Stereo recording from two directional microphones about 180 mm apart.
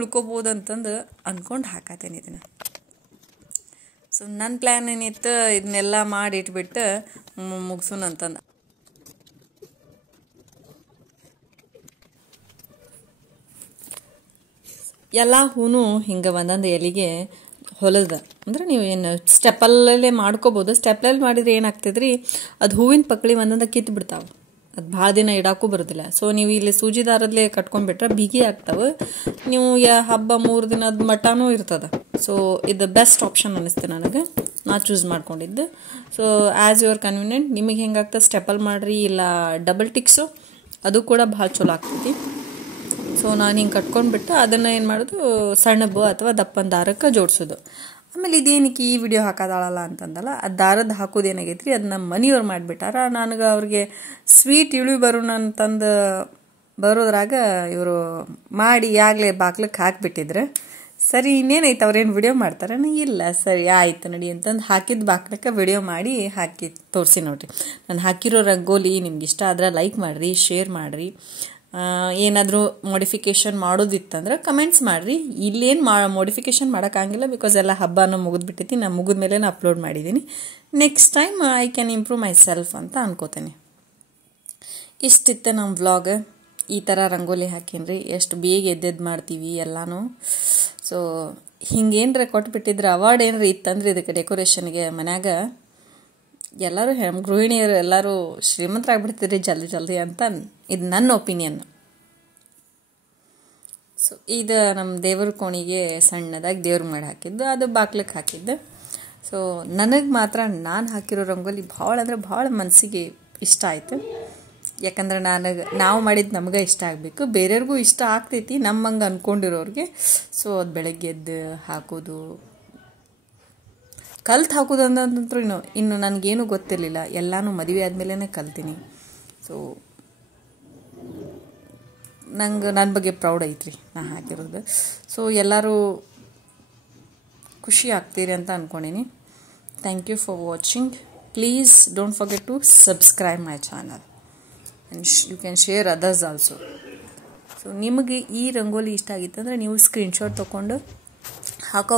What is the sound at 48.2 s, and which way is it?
A woman's voice, 15° right (ahead or behind).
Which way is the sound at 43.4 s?
45° right (ahead or behind).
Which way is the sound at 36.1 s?
40° right (ahead or behind).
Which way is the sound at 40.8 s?
45° right (ahead or behind).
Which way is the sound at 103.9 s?
25° right (ahead or behind).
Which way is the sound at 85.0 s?
30° right (ahead or behind).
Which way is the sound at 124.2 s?
25° right (ahead or behind).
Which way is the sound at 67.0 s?
30° right (ahead or behind).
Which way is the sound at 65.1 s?
25° right (ahead or behind).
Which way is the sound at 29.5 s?
40° right (ahead or behind).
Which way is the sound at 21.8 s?
45° right (ahead or behind).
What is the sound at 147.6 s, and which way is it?
A woman's voice, 15° right (ahead or behind).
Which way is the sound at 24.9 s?
40° right (ahead or behind).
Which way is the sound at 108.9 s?
25° right (ahead or behind).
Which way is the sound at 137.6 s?
20° right (ahead or behind).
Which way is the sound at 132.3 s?
20° right (ahead or behind).